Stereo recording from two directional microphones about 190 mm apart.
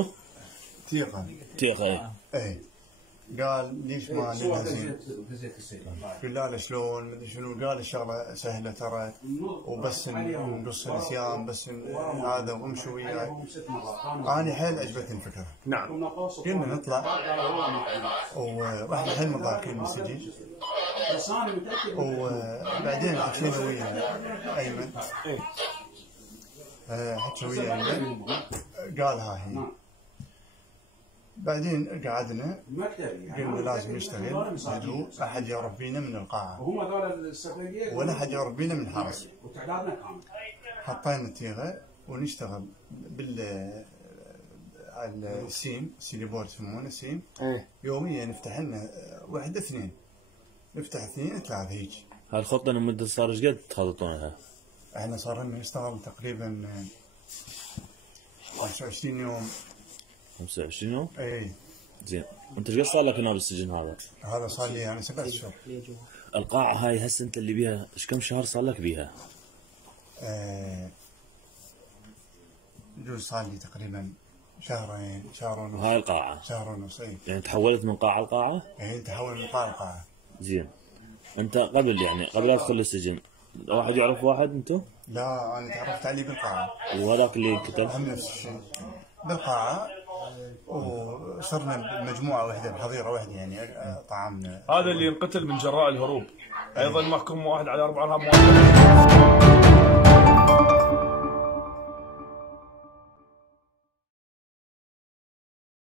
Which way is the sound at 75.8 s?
40° right (ahead or behind).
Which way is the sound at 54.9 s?
15° right (ahead or behind).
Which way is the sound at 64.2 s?
20° right (ahead or behind).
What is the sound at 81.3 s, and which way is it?
Speech, 40° right (ahead or behind).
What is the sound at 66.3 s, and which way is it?
Speech, 45° right (ahead or behind).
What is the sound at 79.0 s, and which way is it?
Speech, 20° right (ahead or behind).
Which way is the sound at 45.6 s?
15° right (ahead or behind).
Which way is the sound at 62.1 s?
35° right (ahead or behind).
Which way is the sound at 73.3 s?
15° right (ahead or behind).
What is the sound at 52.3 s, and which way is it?
Speech, 40° right (ahead or behind).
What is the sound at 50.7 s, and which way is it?
Speech, 15° right (ahead or behind).